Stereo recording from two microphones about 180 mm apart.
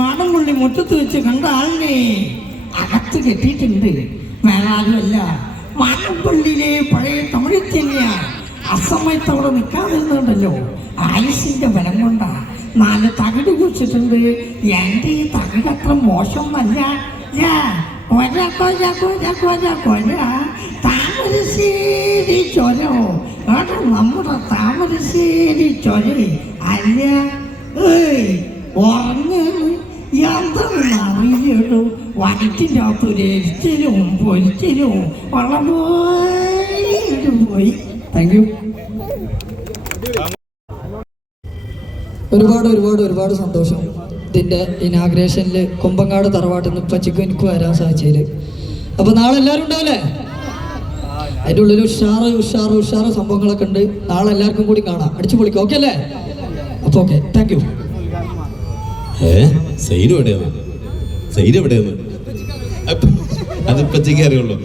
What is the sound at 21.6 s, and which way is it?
Speech, 30° left (ahead or behind).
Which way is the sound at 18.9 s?
30° left (ahead or behind).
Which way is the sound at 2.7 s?
35° left (ahead or behind).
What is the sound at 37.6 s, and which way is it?
A woman's voice, 25° left (ahead or behind).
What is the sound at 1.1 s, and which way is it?
A man's voice, 30° left (ahead or behind).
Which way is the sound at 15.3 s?
30° left (ahead or behind).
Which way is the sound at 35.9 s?
30° left (ahead or behind).